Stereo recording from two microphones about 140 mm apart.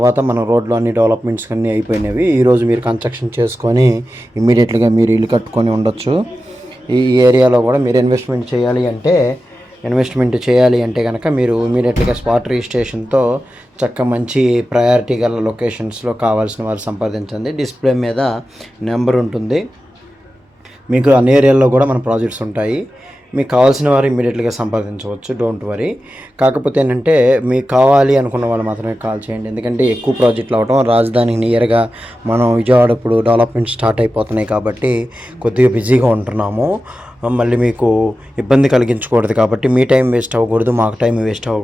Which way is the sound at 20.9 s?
10° right (ahead or behind).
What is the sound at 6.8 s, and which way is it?
Speech, 35° right (ahead or behind).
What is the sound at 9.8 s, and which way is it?
Speech, 5° right (ahead or behind).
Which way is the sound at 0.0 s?
20° right (ahead or behind).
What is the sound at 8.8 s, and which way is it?
Speech, 25° left (ahead or behind).